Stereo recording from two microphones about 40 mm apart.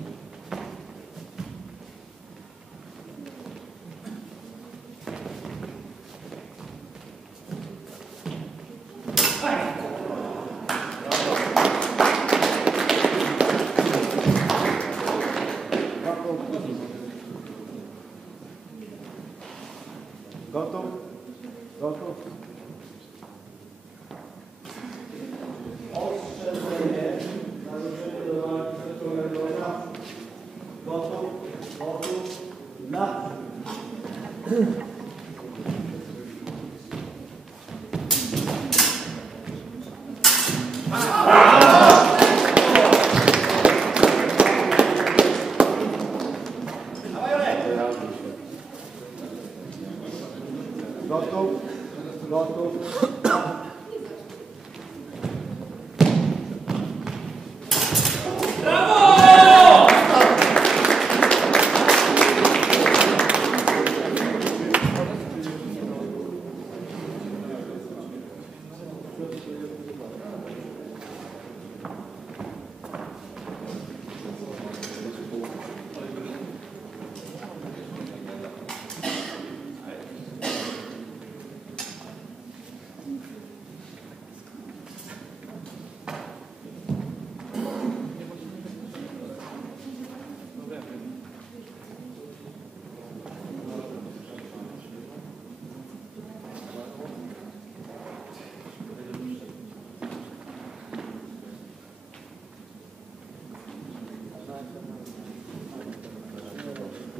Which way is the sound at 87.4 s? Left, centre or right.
Centre.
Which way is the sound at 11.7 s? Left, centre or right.
Centre.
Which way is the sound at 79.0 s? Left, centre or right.
Centre.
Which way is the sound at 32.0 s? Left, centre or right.
Centre.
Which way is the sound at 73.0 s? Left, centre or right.
Centre.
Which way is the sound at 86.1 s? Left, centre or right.
Centre.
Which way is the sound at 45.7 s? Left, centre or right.
Centre.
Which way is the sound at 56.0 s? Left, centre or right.
Centre.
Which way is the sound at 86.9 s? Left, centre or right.
Centre.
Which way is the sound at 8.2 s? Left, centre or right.
Centre.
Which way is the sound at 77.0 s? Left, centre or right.
Centre.